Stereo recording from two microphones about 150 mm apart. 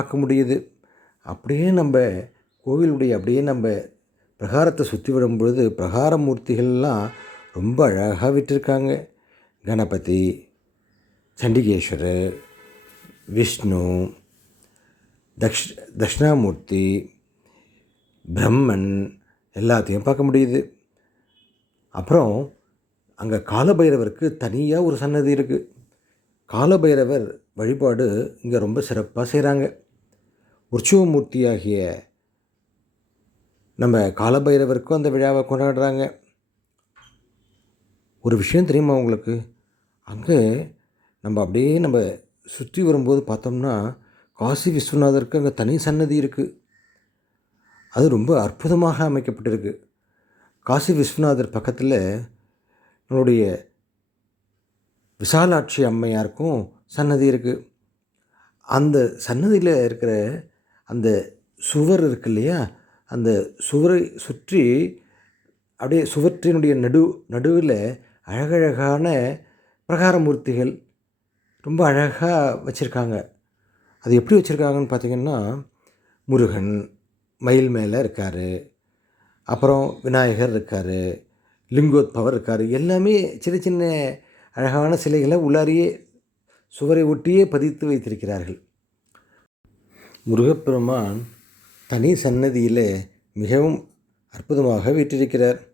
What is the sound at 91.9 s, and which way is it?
A man's voice, 30° left (ahead or behind).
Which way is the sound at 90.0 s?
10° left (ahead or behind).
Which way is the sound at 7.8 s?
25° left (ahead or behind).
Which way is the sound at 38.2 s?
25° left (ahead or behind).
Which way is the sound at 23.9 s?
20° left (ahead or behind).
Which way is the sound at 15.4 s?
20° left (ahead or behind).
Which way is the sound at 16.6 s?
30° left (ahead or behind).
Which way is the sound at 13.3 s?
20° left (ahead or behind).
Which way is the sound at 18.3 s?
15° left (ahead or behind).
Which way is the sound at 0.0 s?
15° left (ahead or behind).